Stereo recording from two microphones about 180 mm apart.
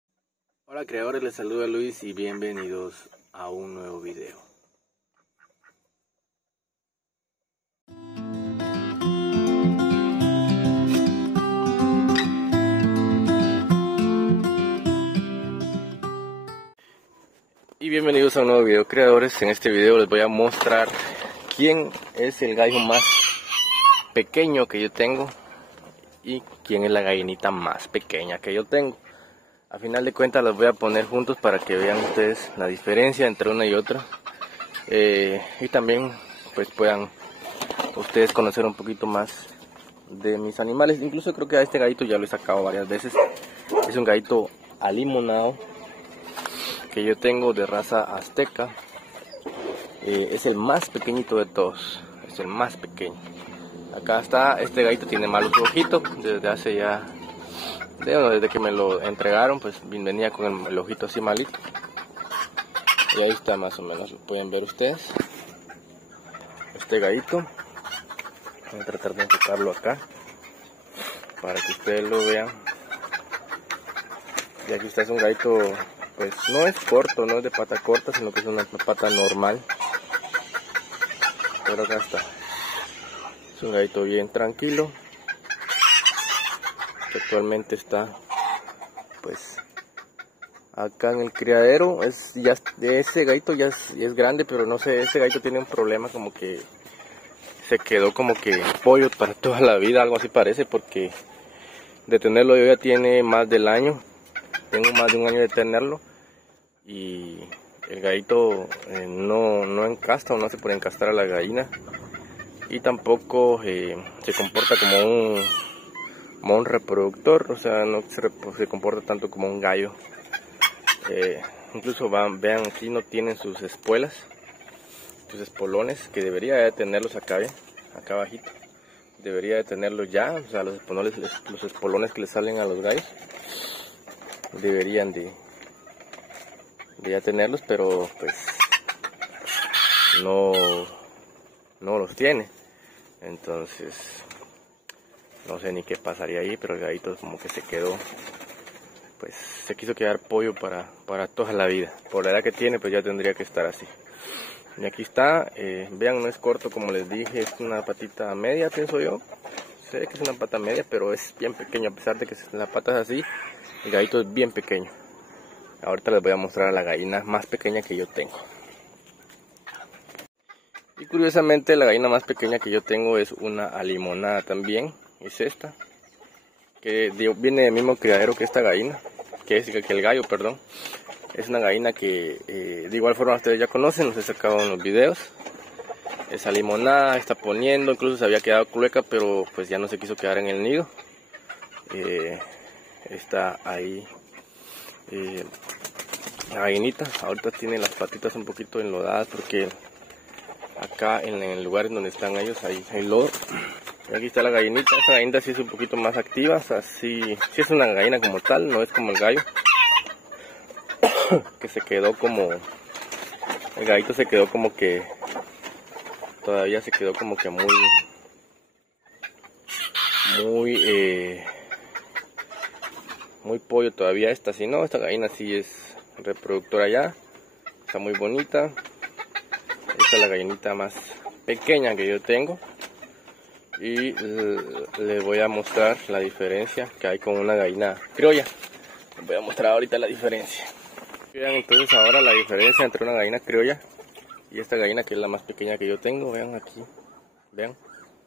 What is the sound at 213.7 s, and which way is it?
Chicken, 10° left (ahead or behind).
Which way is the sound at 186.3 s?
Centre (ahead or behind).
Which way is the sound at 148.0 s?
75° left (ahead or behind).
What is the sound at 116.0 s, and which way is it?
A man's voice, 20° left (ahead or behind).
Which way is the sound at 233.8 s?
Centre (ahead or behind).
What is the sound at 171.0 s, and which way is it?
Speech, 20° left (ahead or behind).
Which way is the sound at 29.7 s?
15° left (ahead or behind).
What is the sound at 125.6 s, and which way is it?
Speech, centre (ahead or behind).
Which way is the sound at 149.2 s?
10° left (ahead or behind).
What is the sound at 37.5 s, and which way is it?
Bird, 30° left (ahead or behind).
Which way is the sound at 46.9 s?
10° left (ahead or behind).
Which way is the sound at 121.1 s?
5° left (ahead or behind).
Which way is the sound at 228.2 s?
5° left (ahead or behind).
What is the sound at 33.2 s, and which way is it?
Speech, centre (ahead or behind).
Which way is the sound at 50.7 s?
15° left (ahead or behind).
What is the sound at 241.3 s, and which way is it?
Chicken, 10° left (ahead or behind).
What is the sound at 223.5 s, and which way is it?
Speech, 5° left (ahead or behind).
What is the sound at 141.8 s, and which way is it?
Speech, 15° left (ahead or behind).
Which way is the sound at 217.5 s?
30° right (ahead or behind).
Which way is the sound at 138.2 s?
60° left (ahead or behind).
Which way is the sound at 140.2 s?
10° left (ahead or behind).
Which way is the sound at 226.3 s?
5° left (ahead or behind).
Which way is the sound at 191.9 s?
10° left (ahead or behind).